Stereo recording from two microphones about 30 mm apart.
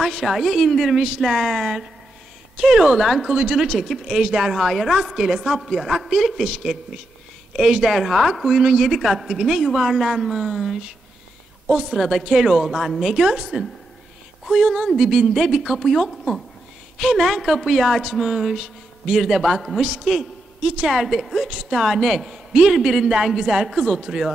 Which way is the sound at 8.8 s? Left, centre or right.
Centre.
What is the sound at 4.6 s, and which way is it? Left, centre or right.
Speech, centre.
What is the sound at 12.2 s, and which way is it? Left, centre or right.
A woman's voice, centre.